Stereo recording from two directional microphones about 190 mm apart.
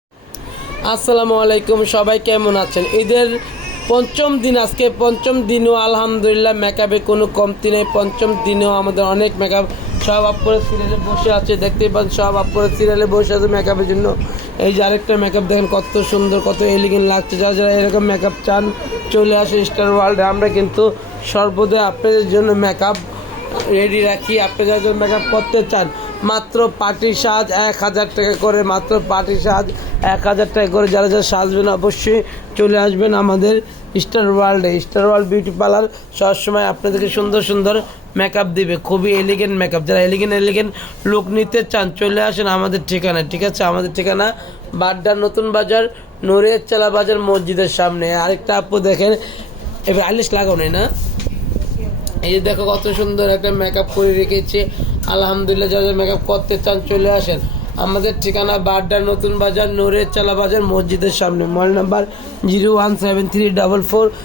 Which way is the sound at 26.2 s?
20° left (ahead or behind).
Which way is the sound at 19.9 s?
15° left (ahead or behind).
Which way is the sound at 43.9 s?
15° left (ahead or behind).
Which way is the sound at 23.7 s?
35° left (ahead or behind).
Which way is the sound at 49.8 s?
30° left (ahead or behind).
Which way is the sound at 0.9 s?
25° left (ahead or behind).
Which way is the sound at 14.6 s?
35° left (ahead or behind).